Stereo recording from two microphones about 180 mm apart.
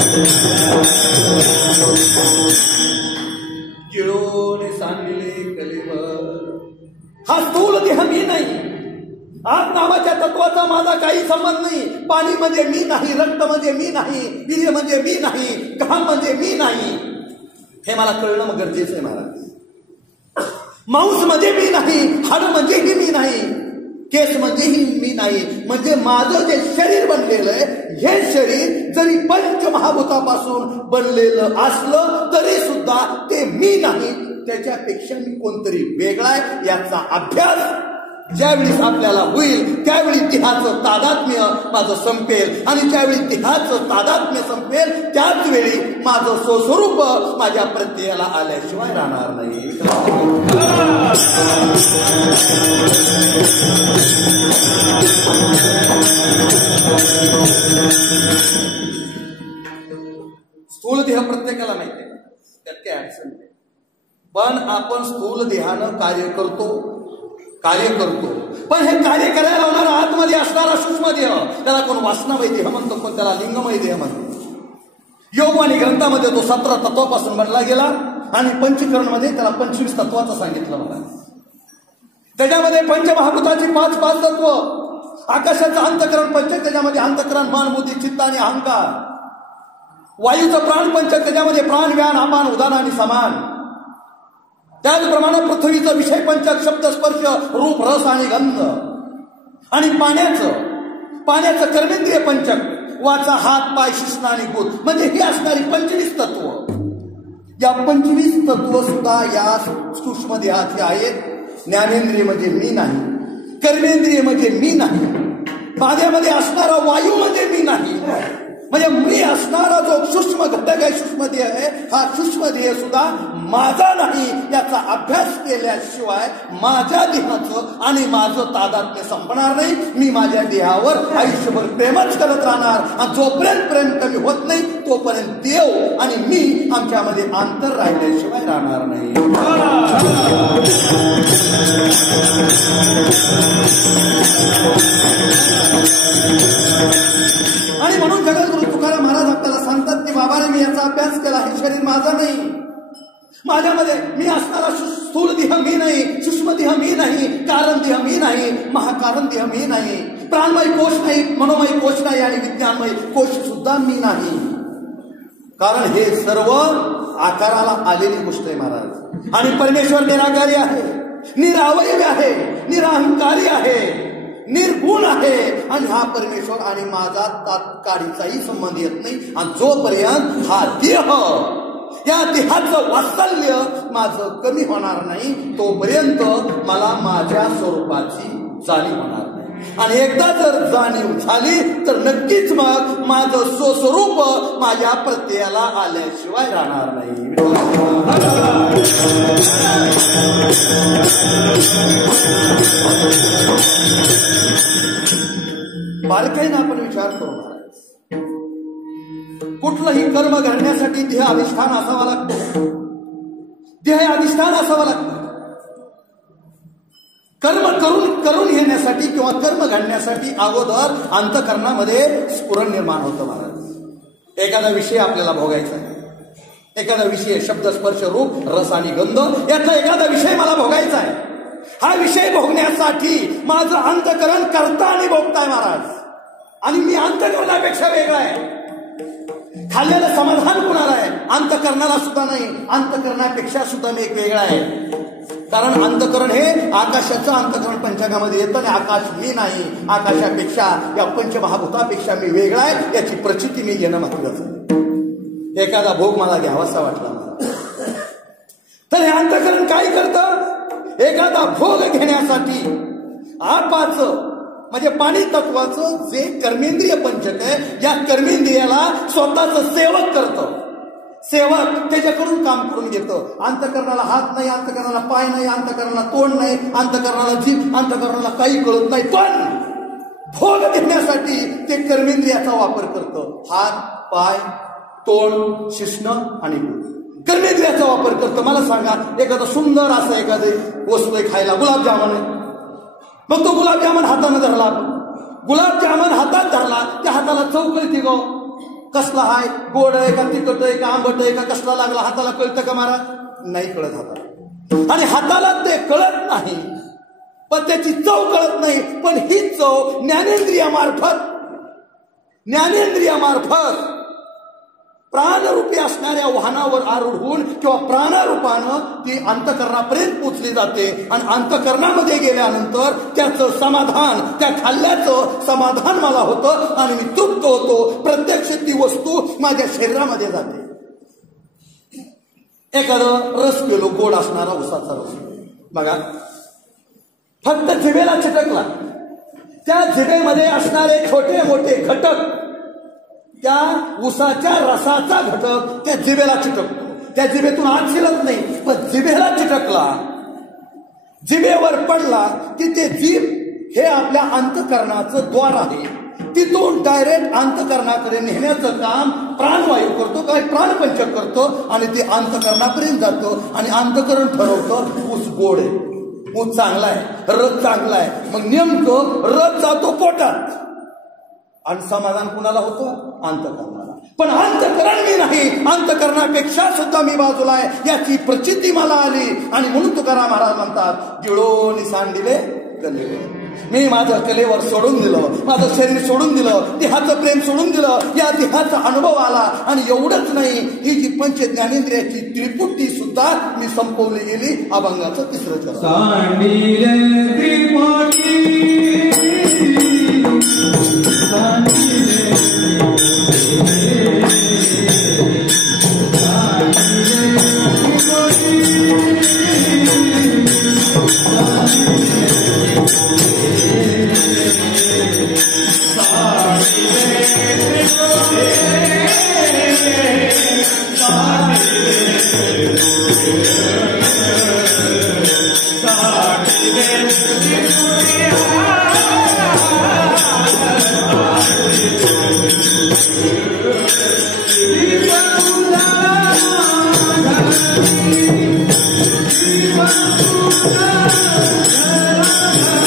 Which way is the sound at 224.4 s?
25° right (ahead or behind).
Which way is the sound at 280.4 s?
25° right (ahead or behind).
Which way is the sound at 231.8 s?
25° right (ahead or behind).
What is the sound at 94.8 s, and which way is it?
A man's voice, 25° right (ahead or behind).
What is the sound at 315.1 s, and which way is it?
A man's voice, 25° right (ahead or behind).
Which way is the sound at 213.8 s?
25° right (ahead or behind).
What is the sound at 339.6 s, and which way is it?
Music, 25° right (ahead or behind).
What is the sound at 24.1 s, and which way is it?
A man's voice, 25° right (ahead or behind).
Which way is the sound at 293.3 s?
25° right (ahead or behind).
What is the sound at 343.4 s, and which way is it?
Music, 25° right (ahead or behind).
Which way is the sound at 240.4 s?
25° right (ahead or behind).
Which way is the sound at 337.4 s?
25° right (ahead or behind).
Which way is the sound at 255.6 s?
25° right (ahead or behind).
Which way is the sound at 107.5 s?
25° right (ahead or behind).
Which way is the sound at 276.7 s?
25° right (ahead or behind).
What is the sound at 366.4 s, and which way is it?
A man's voice, 25° right (ahead or behind).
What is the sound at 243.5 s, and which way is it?
A man's voice, 20° right (ahead or behind).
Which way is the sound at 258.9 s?
25° right (ahead or behind).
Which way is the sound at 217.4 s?
25° right (ahead or behind).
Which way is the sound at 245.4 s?
25° right (ahead or behind).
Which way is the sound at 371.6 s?
25° right (ahead or behind).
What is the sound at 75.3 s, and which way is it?
Speech, 25° right (ahead or behind).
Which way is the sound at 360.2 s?
25° right (ahead or behind).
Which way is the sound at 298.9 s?
25° right (ahead or behind).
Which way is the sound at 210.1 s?
25° right (ahead or behind).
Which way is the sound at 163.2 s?
25° right (ahead or behind).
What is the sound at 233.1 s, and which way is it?
A man's voice, 25° right (ahead or behind).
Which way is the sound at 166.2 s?
25° right (ahead or behind).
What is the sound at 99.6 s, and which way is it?
A man's voice, 25° right (ahead or behind).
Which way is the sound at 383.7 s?
25° right (ahead or behind).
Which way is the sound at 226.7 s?
25° right (ahead or behind).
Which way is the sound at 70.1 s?
25° right (ahead or behind).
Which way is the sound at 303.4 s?
25° right (ahead or behind).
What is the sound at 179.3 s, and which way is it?
A man's voice, 25° right (ahead or behind).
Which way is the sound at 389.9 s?
25° right (ahead or behind).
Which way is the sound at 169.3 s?
25° right (ahead or behind).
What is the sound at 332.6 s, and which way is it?
Music, 25° right (ahead or behind).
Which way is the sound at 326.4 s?
25° right (ahead or behind).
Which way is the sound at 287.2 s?
25° right (ahead or behind).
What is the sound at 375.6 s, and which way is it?
A man's voice, 25° right (ahead or behind).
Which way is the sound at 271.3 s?
25° right (ahead or behind).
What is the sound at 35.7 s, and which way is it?
A man's voice, 25° right (ahead or behind).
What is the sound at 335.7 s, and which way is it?
Music, 25° right (ahead or behind).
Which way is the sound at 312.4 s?
25° right (ahead or behind).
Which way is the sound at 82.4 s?
25° right (ahead or behind).